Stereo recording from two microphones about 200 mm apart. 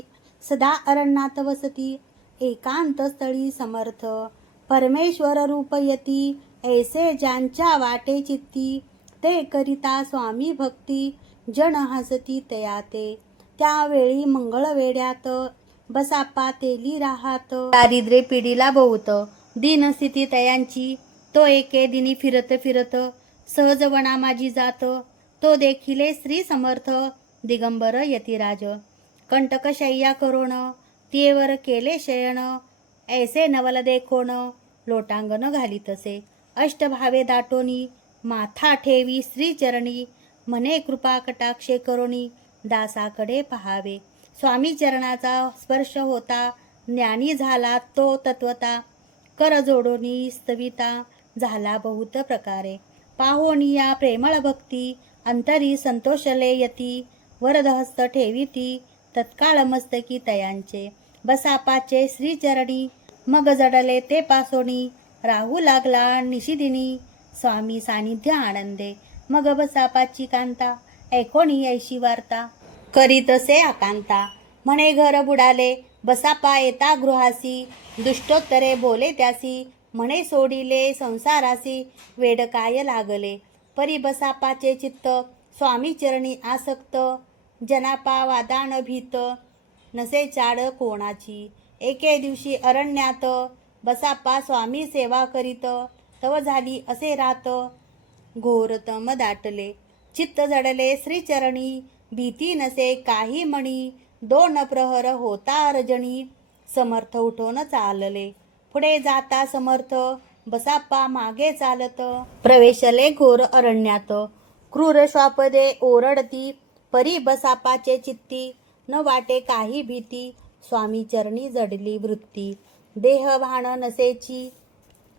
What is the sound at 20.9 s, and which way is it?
Speech, 50° right (ahead or behind).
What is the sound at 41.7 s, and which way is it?
A woman's voice, 45° right (ahead or behind).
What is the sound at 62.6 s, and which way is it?
A woman's voice, 40° right (ahead or behind).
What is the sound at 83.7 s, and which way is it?
A woman's voice, 40° right (ahead or behind).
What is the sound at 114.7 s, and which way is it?
A woman's voice, 20° right (ahead or behind).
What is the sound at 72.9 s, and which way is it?
A woman's voice, 45° right (ahead or behind).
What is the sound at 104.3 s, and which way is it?
A woman's voice, 40° right (ahead or behind).